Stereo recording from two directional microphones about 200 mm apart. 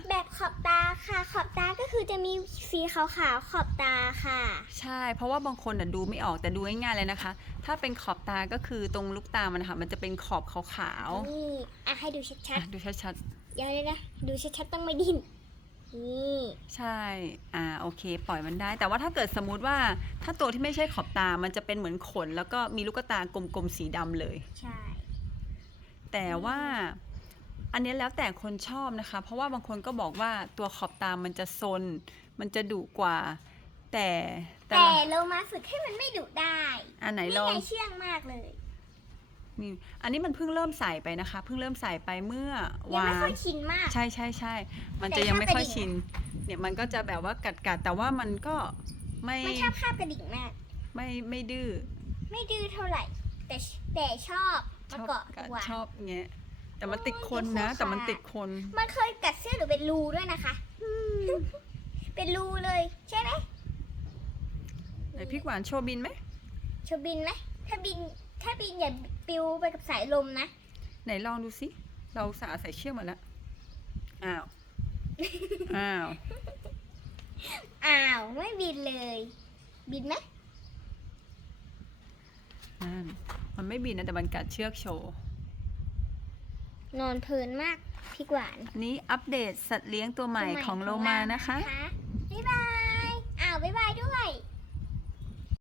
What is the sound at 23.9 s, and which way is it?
Speech, centre (ahead or behind).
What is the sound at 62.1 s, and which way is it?
Speech, 5° right (ahead or behind).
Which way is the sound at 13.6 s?
30° right (ahead or behind).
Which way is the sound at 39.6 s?
Centre (ahead or behind).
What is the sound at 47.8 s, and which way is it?
Speech, centre (ahead or behind).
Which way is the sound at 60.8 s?
Centre (ahead or behind).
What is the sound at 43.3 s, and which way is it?
A woman's voice, 10° right (ahead or behind).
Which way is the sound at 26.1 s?
Centre (ahead or behind).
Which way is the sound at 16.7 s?
5° right (ahead or behind).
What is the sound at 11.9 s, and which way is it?
A woman's voice, 15° right (ahead or behind).